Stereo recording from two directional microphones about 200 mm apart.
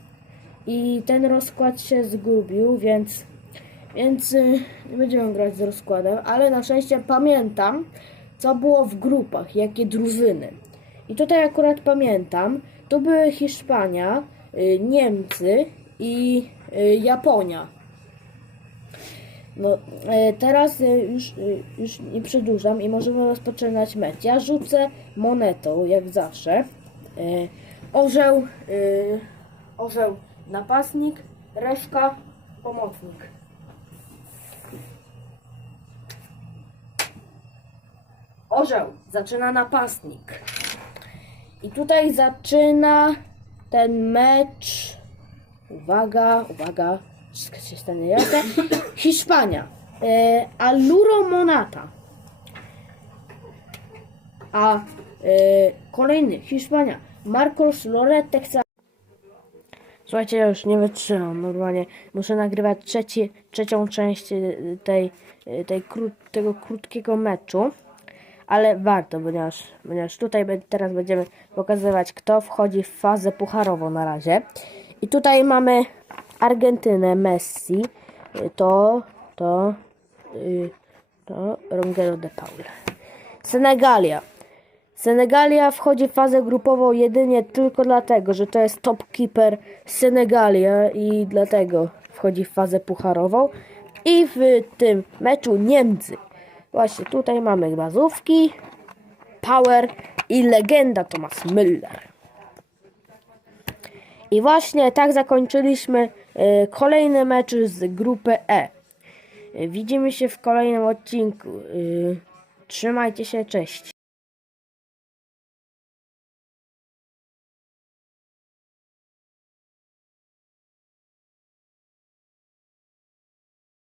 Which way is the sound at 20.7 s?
45° left (ahead or behind).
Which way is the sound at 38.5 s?
55° left (ahead or behind).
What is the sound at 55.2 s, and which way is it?
Speech, 45° left (ahead or behind).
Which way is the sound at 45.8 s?
55° left (ahead or behind).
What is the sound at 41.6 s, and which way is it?
Speech, 55° left (ahead or behind).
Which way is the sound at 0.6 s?
45° left (ahead or behind).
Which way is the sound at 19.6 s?
45° left (ahead or behind).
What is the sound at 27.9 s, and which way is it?
A woman's voice, 50° left (ahead or behind).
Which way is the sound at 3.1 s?
45° left (ahead or behind).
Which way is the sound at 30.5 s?
55° left (ahead or behind).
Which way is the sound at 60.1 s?
5° left (ahead or behind).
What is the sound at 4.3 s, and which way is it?
A woman's voice, 50° left (ahead or behind).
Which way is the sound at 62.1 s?
10° right (ahead or behind).